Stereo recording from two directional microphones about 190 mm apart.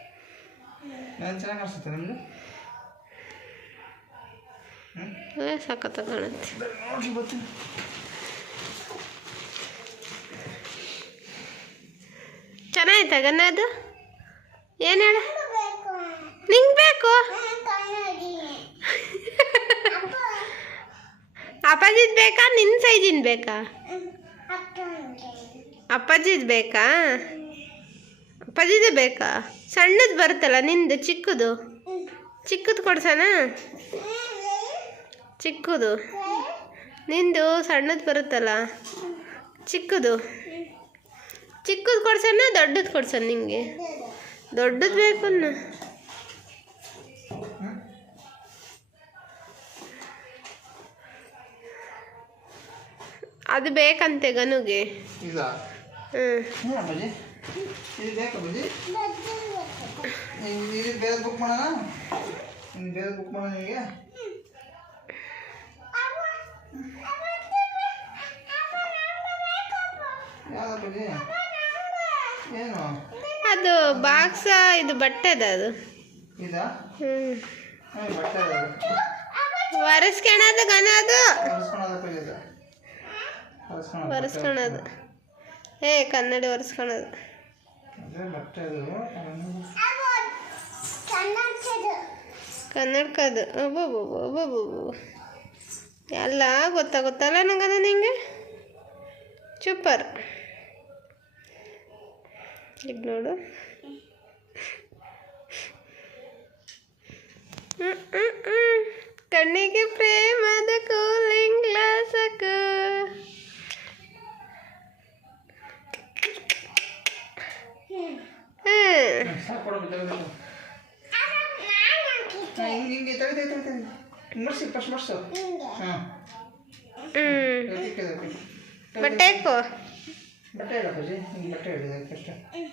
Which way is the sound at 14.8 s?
Centre (ahead or behind).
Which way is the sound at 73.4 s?
30° left (ahead or behind).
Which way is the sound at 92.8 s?
40° left (ahead or behind).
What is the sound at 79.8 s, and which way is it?
A child's voice, 30° left (ahead or behind).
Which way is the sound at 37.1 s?
5° left (ahead or behind).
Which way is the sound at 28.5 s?
5° left (ahead or behind).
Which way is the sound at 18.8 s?
5° left (ahead or behind).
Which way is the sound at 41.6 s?
20° left (ahead or behind).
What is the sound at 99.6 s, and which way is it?
A woman's voice, 35° left (ahead or behind).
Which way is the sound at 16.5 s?
Centre (ahead or behind).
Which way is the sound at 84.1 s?
30° left (ahead or behind).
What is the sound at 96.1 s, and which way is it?
Speech, 35° left (ahead or behind).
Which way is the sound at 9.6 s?
15° left (ahead or behind).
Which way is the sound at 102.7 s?
35° left (ahead or behind).